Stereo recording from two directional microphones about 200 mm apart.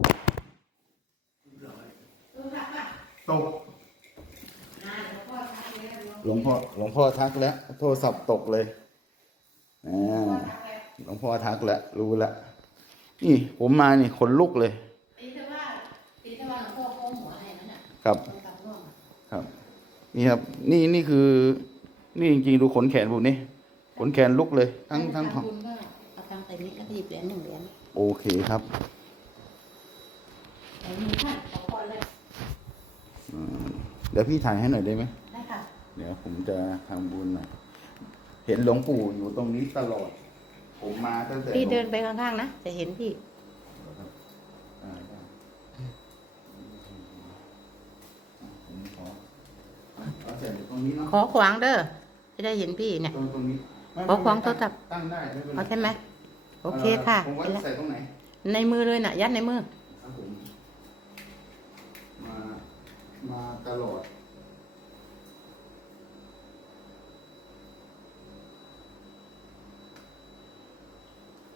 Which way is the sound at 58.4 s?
5° right (ahead or behind).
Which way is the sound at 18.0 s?
10° left (ahead or behind).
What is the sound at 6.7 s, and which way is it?
Speech, 35° left (ahead or behind).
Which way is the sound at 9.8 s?
10° left (ahead or behind).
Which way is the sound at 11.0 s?
10° left (ahead or behind).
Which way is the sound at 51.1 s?
5° right (ahead or behind).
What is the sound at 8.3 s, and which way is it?
Speech, 10° left (ahead or behind).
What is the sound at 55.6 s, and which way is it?
Speech, 10° right (ahead or behind).